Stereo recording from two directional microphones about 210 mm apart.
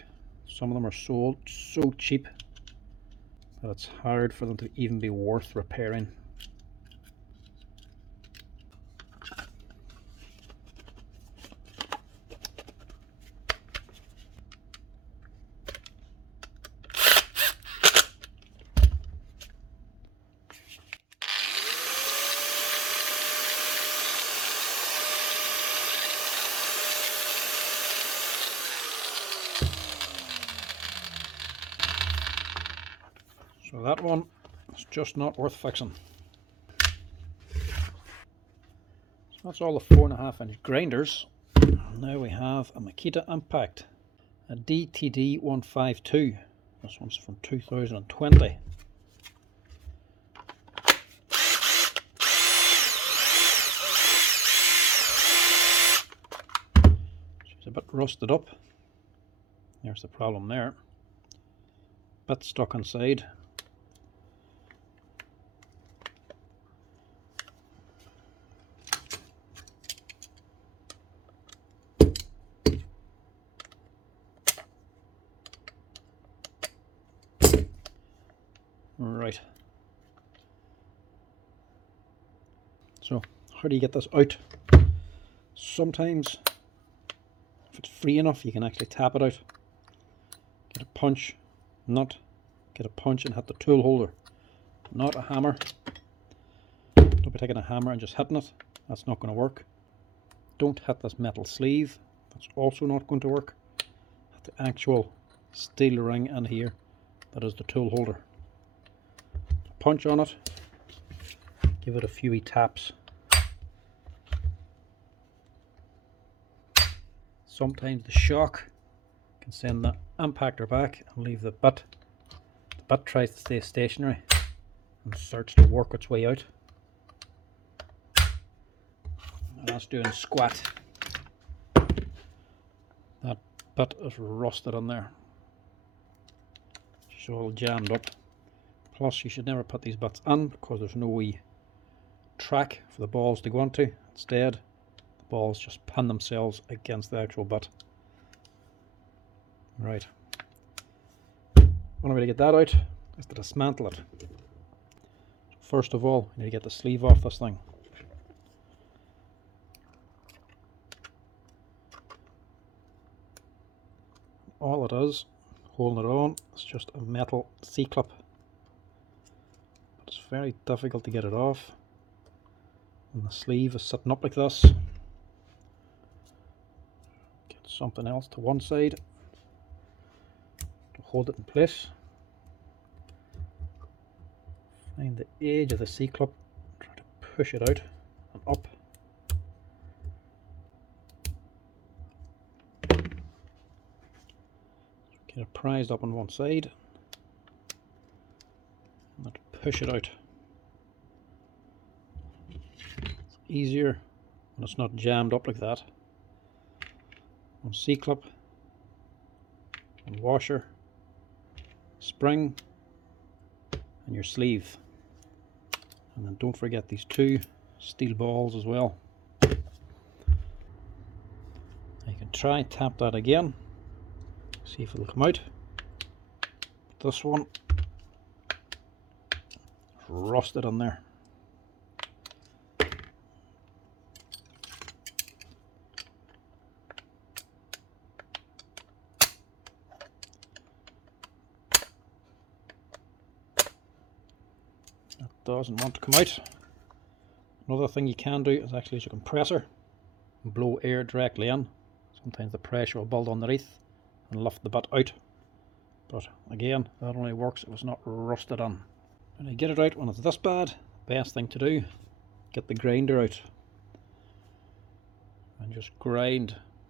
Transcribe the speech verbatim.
Some of them are sold so cheap that it's hard for them to even be worth repairing. So that one is just not worth fixing. So that's all the four and a half inch grinders. Now we have a Makita Impact, a D T D one fifty-two. This one's from two thousand twenty. She's a bit rusted up. There's the problem there. Bit stuck inside. Right. So, how do you get this out? Sometimes, if it's free enough, you can actually tap it out. Get a punch, nut, get a punch and hit the tool holder. Not a hammer. Don't be taking a hammer and just hitting it. That's not going to work. Don't hit this metal sleeve. That's also not going to work. Hit the actual steel ring in here. That is the tool holder. Punch on it, give it a few taps. Sometimes the shock can send the impactor back and leave the bit. The bit tries to stay stationary and starts to work its way out. And that's doing squat. That bit is rusted in there. It's all jammed up. Plus, you should never put these bits in because there's no wee track for the balls to go onto. Instead, the balls just pin themselves against the actual bit. Right. One way to get that out is to dismantle it. So first of all, you need to get the sleeve off this thing. All it is, holding it on, is just a metal C-clip. It's very difficult to get it off. And the sleeve is sitting up like this. Get something else to one side to hold it in place. Find the edge of the C-clip, try to push it out and up. Get it prized up on one side. And push it out. It's easier when it's not jammed up like that. One C-clip, one washer, spring, and your sleeve. And then don't forget these two steel balls as well. You can try and tap that again, see if it'll come out. This one rusted on there. That doesn't want to come out. Another thing you can do is actually use a compressor and blow air directly in. Sometimes the pressure will build underneath and lift the bit out. But again, that only works if it's not rusted on. When I get it out when it's this bad, the best thing to do, get the grinder out and just grind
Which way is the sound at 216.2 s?
40° right (ahead or behind).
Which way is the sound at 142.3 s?
25° right (ahead or behind).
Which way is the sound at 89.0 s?
40° right (ahead or behind).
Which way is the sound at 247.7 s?
30° right (ahead or behind).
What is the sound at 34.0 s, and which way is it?
Speech, 40° right (ahead or behind).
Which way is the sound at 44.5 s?
20° right (ahead or behind).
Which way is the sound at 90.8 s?
30° right (ahead or behind).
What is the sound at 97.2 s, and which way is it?
Speech, 35° right (ahead or behind).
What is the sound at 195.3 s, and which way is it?
Speech, 35° right (ahead or behind).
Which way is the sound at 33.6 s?
35° right (ahead or behind).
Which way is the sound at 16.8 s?
35° right (ahead or behind).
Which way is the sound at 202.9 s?
25° right (ahead or behind).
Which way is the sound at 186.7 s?
55° right (ahead or behind).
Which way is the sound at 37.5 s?
Centre (ahead or behind).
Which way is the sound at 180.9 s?
55° right (ahead or behind).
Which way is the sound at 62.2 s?
35° right (ahead or behind).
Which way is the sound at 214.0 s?
40° right (ahead or behind).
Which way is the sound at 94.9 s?
30° right (ahead or behind).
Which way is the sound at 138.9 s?
35° right (ahead or behind).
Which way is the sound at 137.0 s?
35° right (ahead or behind).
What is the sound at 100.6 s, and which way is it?
Speech, 20° right (ahead or behind).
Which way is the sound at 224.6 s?
35° right (ahead or behind).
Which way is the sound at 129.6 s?
40° right (ahead or behind).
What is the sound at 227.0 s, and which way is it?
Speech, 35° right (ahead or behind).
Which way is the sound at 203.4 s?
35° right (ahead or behind).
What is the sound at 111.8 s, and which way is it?
Speech, 55° right (ahead or behind).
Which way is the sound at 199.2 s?
30° right (ahead or behind).